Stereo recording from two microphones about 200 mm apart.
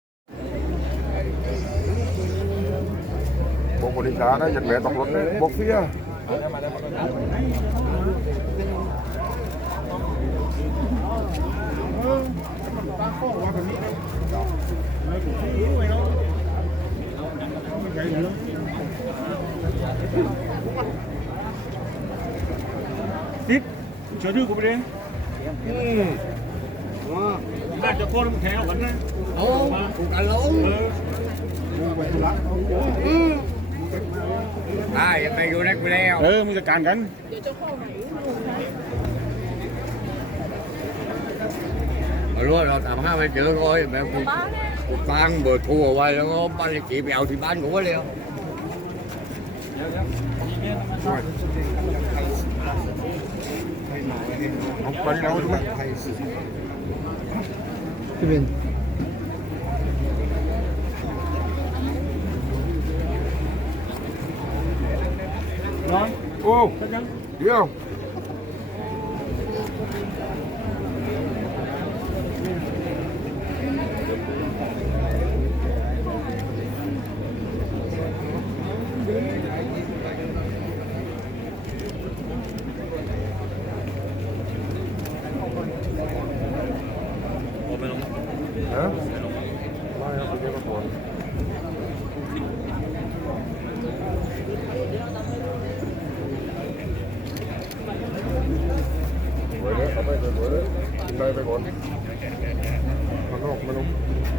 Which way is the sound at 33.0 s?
60° right (ahead or behind).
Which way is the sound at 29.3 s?
55° right (ahead or behind).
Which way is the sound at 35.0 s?
55° right (ahead or behind).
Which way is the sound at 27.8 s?
50° right (ahead or behind).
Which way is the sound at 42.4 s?
65° right (ahead or behind).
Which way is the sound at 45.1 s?
65° right (ahead or behind).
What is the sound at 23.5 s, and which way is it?
Speech, 65° right (ahead or behind).